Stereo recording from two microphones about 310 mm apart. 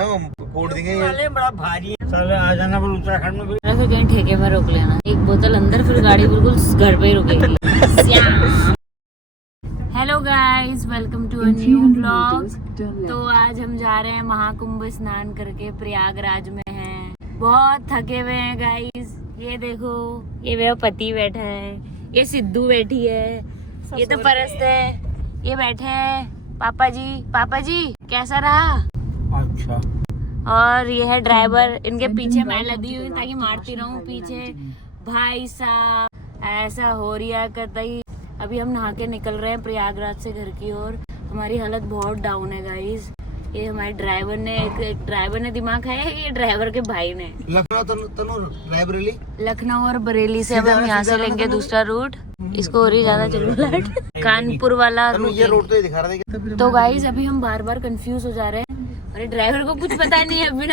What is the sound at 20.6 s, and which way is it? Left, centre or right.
Speech, centre.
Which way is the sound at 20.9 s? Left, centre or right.
Centre.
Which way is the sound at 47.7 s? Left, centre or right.
Right.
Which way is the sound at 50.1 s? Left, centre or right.
Centre.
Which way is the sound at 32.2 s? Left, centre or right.
Right.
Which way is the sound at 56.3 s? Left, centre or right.
Centre.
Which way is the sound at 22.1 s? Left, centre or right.
Right.